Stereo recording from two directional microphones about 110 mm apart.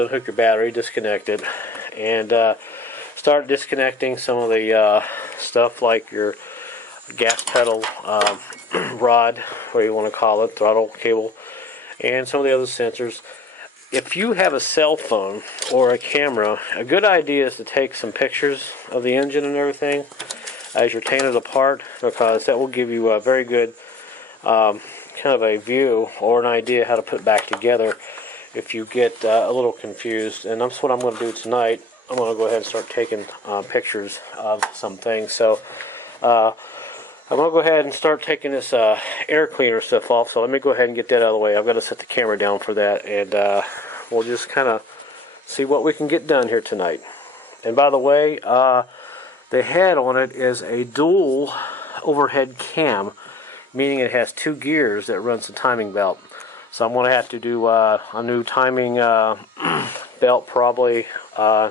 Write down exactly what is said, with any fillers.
Hook your battery, disconnect it, and uh, start disconnecting some of the uh, stuff like your gas pedal um, rod, whatever you want to call it, throttle cable, and some of the other sensors. If you have a cell phone or a camera, a good idea is to take some pictures of the engine and everything as you're taking it apart, because that will give you a very good um, kind of a view or an idea how to put it back together if you get uh, a little confused. And that's what I'm going to do tonight. I'm going to go ahead and start taking uh, pictures of some things. So uh, I'm going to go ahead and start taking this uh, air cleaner stuff off. So let me go ahead and get that out of the way. I've got to set the camera down for that, and uh, we'll just kind of see what we can get done here tonight. And by the way, uh, the head on it is a dual overhead cam, meaning it has two gears that runs the timing belt. So I'm going to have to do uh, a new timing uh, belt probably uh,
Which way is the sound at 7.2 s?
20° left (ahead or behind).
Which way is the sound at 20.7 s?
20° left (ahead or behind).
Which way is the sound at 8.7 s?
20° left (ahead or behind).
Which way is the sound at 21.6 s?
30° left (ahead or behind).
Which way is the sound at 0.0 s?
15° left (ahead or behind).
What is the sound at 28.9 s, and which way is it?
Speech, 10° left (ahead or behind).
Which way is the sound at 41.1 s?
25° left (ahead or behind).